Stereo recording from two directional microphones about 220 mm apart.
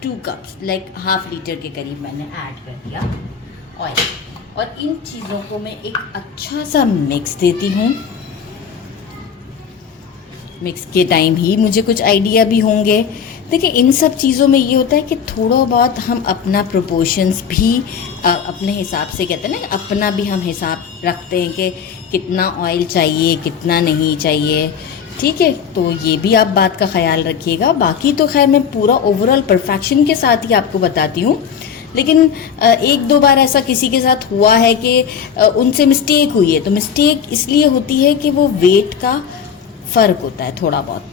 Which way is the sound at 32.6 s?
45° left (ahead or behind).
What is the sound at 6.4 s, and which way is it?
A woman's voice, 45° left (ahead or behind).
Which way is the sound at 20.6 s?
40° left (ahead or behind).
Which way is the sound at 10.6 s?
45° left (ahead or behind).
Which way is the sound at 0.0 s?
45° left (ahead or behind).